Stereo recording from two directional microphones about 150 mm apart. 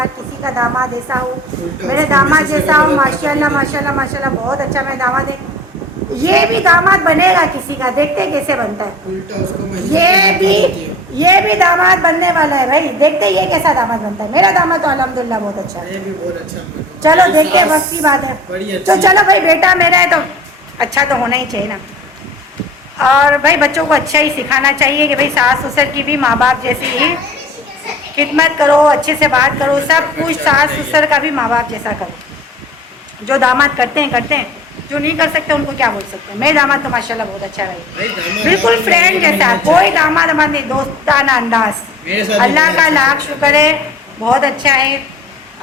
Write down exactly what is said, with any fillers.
किसी का दामाद ऐसा हो, मेरे दामाद जैसा हो, माशाल्लाह माशाल्लाह माशाल्लाह बहुत अच्छा मेरा दामाद है। ये भी दामाद बनेगा किसी का, देखते कैसे बनता है। ये भी ये भी दामाद बनने वाला है भाई, देखते ये कैसा दामाद बनता है। मेरा दामाद तो अल्हम्दुलिल्लाह बहुत अच्छा है, ये भी बहुत अच्छा। चलो देखते वक्त की बात है, तो चलो भाई बेटा मेरा है तो अच्छा तो होना ही चाहिए ना। और भाई बच्चों को अच्छा ही सिखाना चाहिए कि भाई सास ससुर की भी माँ बाप जैसी ही खिदमत करो, अच्छे से बात करो, सब कुछ सास ससुर का भी माँ बाप जैसा करो। जो दामाद करते हैं करते हैं, जो नहीं कर सकते उनको क्या बोल सकते हैं। मेरे दामाद तो माशाल्लाह बहुत अच्छा है, बिल्कुल फ्रेंड जैसा, कोई दामाद हमारे नहीं, दोस्ताना अंदाज। अल्लाह का लाख शुक्र है, बहुत अच्छा है।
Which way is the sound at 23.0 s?
10° right (ahead or behind).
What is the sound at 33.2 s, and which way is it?
A woman's voice, 20° right (ahead or behind).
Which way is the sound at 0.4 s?
20° right (ahead or behind).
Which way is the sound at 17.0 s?
25° right (ahead or behind).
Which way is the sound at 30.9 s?
20° right (ahead or behind).